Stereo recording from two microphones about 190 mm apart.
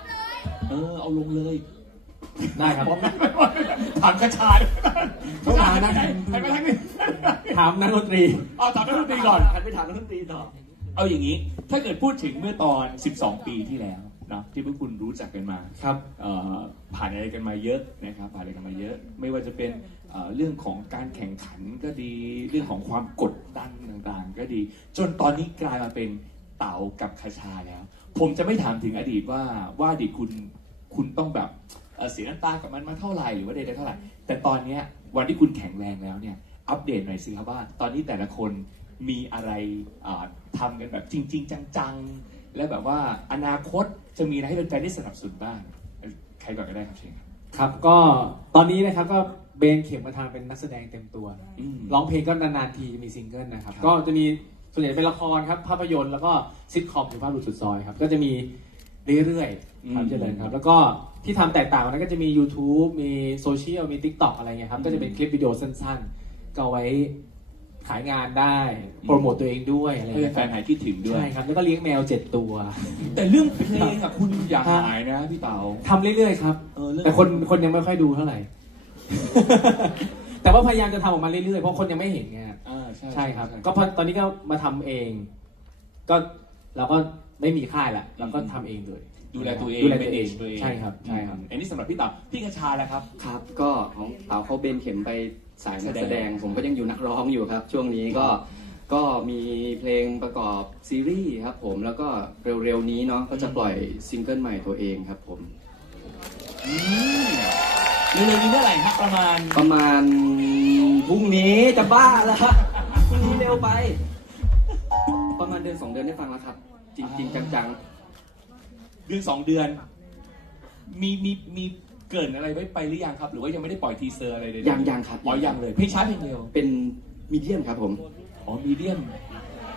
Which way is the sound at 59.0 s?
50° right (ahead or behind).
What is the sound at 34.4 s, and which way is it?
A man's voice, 50° right (ahead or behind).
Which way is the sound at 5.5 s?
50° right (ahead or behind).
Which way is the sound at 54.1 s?
50° right (ahead or behind).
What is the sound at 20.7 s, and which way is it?
A man's voice, 45° right (ahead or behind).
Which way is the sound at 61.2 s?
50° right (ahead or behind).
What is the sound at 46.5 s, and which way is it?
A man's voice, 40° right (ahead or behind).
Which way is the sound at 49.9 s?
50° right (ahead or behind).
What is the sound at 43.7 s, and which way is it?
Speech, 40° right (ahead or behind).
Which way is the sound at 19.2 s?
45° right (ahead or behind).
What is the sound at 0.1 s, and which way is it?
Music, 50° left (ahead or behind).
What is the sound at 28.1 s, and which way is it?
A man's voice, 50° right (ahead or behind).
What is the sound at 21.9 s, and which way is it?
A man's voice, 50° right (ahead or behind).